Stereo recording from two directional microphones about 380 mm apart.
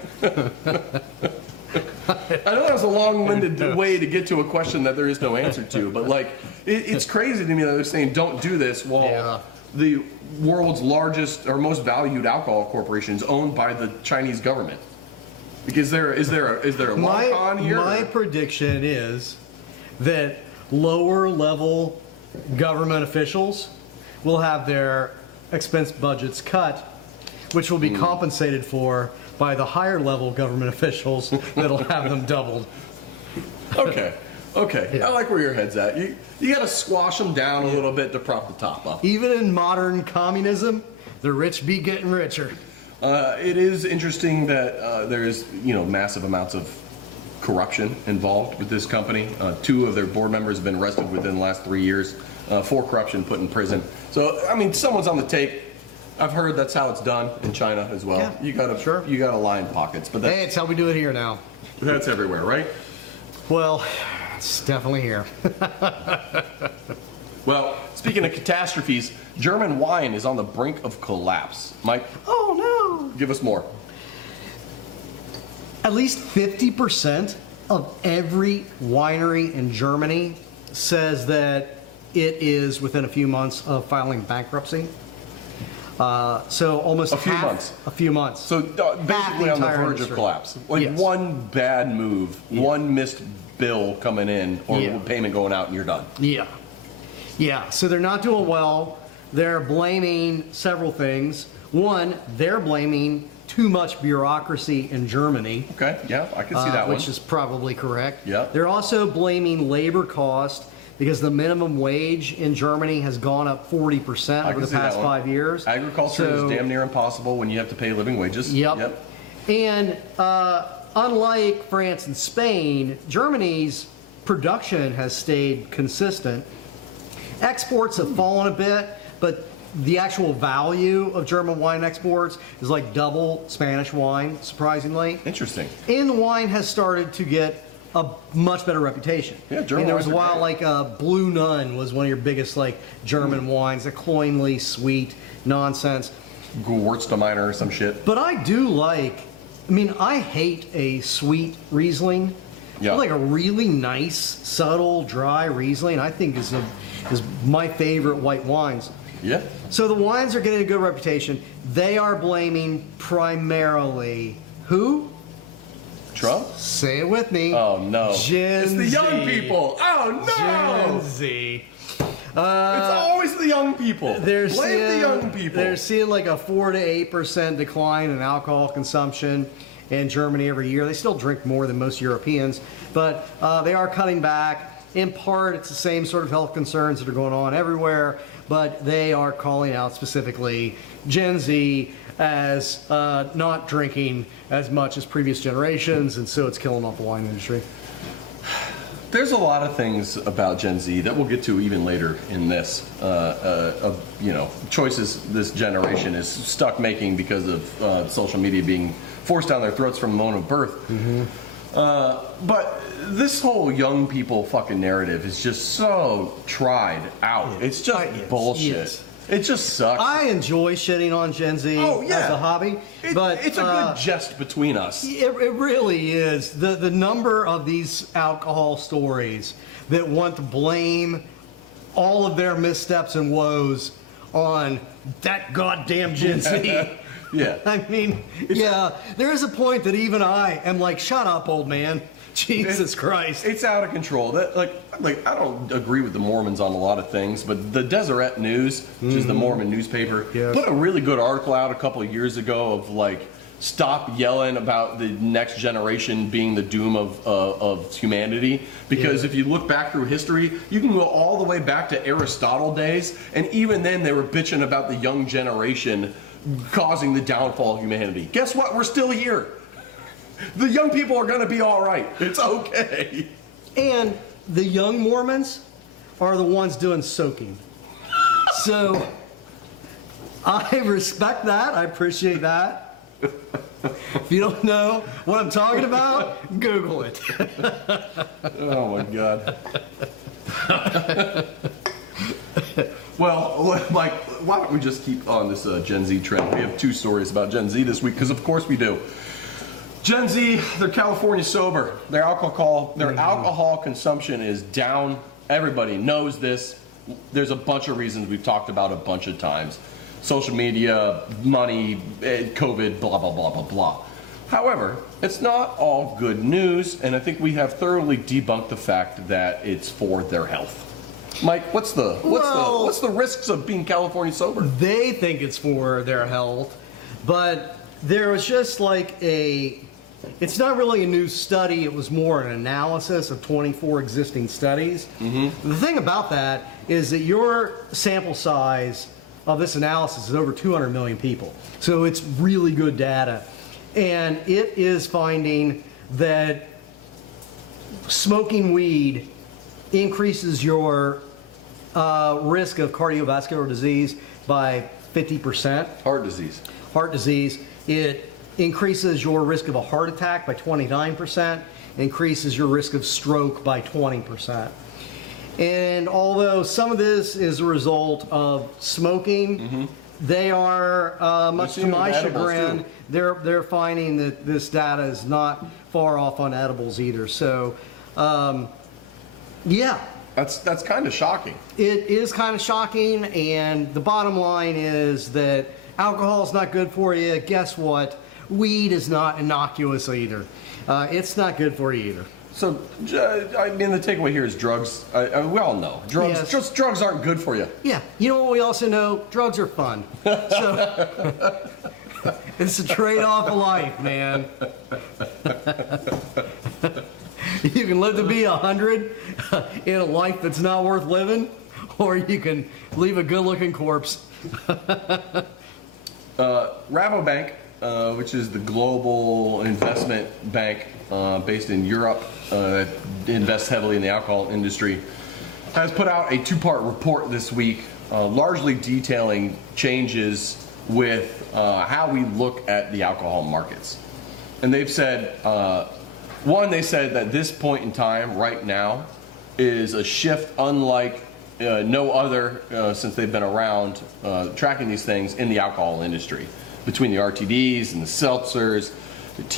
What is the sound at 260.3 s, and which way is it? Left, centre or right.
Speech, right.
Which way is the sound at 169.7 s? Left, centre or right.
Right.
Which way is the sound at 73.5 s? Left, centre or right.
Right.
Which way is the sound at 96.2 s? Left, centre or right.
Left.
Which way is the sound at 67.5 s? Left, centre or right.
Right.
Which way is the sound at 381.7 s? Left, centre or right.
Left.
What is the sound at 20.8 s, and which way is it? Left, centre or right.
Speech, left.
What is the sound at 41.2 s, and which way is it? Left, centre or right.
Speech, left.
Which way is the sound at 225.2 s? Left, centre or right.
Left.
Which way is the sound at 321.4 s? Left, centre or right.
Centre.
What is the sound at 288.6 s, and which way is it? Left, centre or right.
A man's voice, right.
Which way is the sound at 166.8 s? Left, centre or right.
Left.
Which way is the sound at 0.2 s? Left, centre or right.
Right.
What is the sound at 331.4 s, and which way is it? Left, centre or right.
A man's voice, left.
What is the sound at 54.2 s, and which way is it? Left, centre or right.
Speech, right.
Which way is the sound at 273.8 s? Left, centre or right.
Left.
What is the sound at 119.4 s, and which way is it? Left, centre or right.
Speech, left.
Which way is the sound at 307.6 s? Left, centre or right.
Right.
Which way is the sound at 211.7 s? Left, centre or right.
Right.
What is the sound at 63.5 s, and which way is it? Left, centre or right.
A man's voice, left.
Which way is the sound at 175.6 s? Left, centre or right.
Left.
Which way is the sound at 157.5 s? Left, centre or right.
Left.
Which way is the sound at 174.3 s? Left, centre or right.
Left.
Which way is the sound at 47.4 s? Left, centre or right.
Right.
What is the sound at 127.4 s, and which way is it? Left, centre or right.
A man's voice, left.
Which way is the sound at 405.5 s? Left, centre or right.
Right.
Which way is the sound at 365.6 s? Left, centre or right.
Left.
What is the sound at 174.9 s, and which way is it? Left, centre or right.
A man's voice, right.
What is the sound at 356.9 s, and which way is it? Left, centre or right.
A man's voice, left.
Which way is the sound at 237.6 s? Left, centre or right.
Left.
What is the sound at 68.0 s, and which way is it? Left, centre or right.
Speech, centre.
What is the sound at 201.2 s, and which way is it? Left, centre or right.
Speech, right.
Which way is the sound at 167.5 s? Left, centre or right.
Right.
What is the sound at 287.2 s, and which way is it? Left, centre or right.
A man's voice, left.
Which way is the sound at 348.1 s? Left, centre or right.
Left.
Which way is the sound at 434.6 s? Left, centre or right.
Right.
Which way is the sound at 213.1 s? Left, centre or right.
Right.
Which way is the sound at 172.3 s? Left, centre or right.
Left.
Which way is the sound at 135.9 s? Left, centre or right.
Left.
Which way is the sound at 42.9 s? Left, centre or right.
Right.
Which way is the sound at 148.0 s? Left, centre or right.
Left.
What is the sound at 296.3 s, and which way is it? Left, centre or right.
A man's voice, right.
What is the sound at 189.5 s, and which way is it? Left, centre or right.
Speech, left.